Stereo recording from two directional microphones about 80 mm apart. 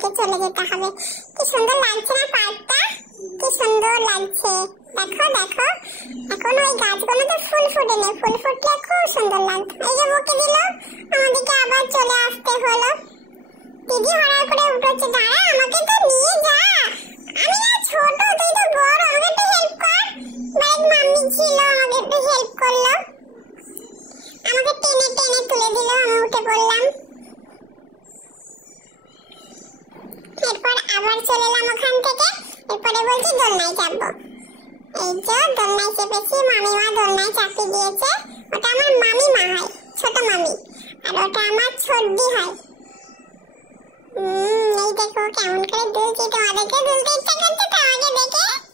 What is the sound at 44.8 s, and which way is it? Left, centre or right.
A child's voice, right.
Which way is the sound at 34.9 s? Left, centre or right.
Right.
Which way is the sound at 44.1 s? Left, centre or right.
Right.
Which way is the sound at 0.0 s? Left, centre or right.
Right.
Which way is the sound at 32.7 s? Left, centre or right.
Right.